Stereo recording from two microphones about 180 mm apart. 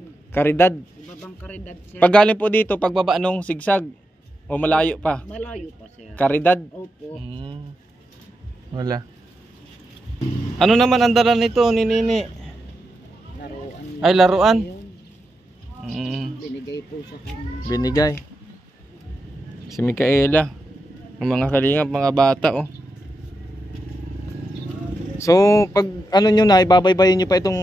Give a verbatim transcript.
Caridad. Ibabang Caridad, sir. Pag galing po dito, pagbaba nung sigsag, o malayo pa? Malayo pa, sir. Caridad? Opo. Hmm. Wala. Ano naman ang dala nito, ni Nini? Laruan. Ay, laruan? Hmm. Binigay po sa kanya. Binigay. Si Micaela. Ang mga kalingap, mga bata, oh. So, pag ano nyo na, ibabaybayin nyo pa itong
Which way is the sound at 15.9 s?
Centre (ahead or behind).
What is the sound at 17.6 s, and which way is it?
A man's voice, 20° left (ahead or behind).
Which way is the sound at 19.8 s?
15° left (ahead or behind).